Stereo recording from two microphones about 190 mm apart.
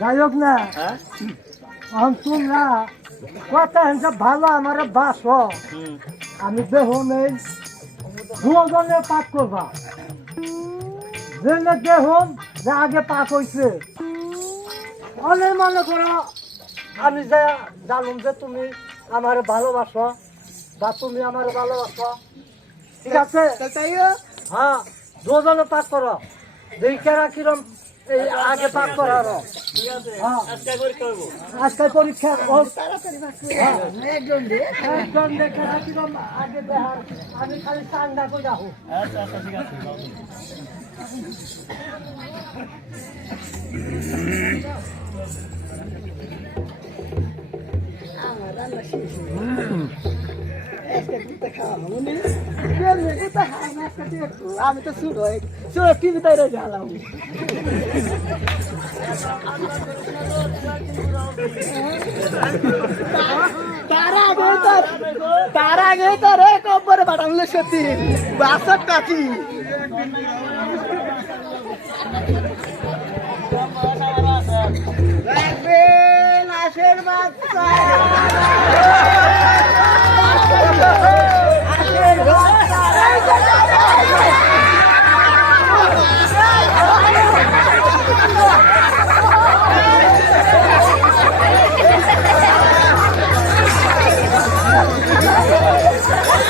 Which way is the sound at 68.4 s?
5° left (ahead or behind).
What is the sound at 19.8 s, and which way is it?
Speech, 10° left (ahead or behind).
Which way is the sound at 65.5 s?
10° left (ahead or behind).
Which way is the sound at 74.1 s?
30° right (ahead or behind).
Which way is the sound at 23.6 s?
25° right (ahead or behind).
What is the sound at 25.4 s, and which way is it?
Speech, 20° left (ahead or behind).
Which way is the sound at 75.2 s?
60° right (ahead or behind).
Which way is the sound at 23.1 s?
Centre (ahead or behind).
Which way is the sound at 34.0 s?
65° left (ahead or behind).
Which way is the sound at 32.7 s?
40° left (ahead or behind).